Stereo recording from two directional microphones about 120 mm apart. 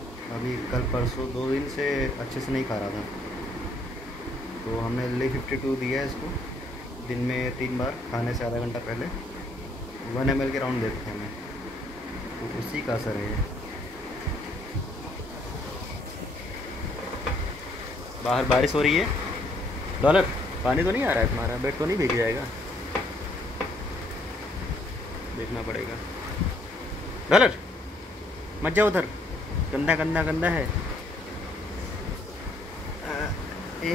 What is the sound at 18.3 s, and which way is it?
Speech, 5° left (ahead or behind).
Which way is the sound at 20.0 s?
10° right (ahead or behind).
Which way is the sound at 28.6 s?
15° right (ahead or behind).